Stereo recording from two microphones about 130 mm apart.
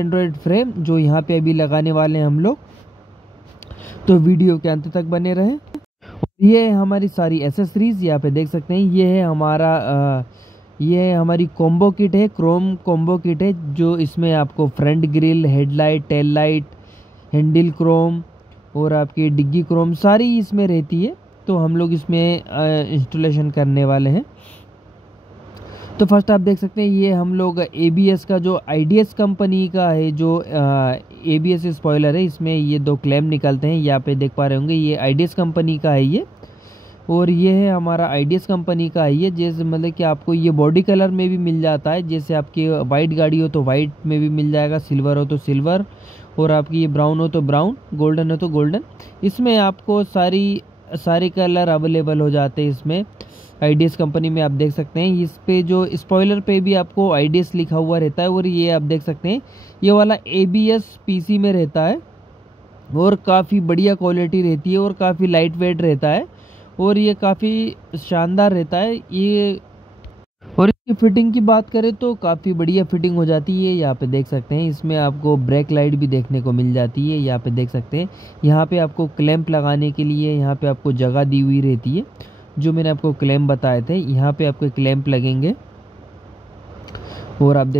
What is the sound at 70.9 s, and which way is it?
Speech, 30° left (ahead or behind).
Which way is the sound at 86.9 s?
30° left (ahead or behind).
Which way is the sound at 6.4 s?
25° left (ahead or behind).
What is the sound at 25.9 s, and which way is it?
Speech, 25° left (ahead or behind).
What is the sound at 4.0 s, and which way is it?
Speech, 20° left (ahead or behind).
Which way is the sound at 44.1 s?
25° left (ahead or behind).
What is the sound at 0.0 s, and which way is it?
Speech, 25° left (ahead or behind).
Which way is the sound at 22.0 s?
25° left (ahead or behind).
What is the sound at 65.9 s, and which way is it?
Speech, 20° left (ahead or behind).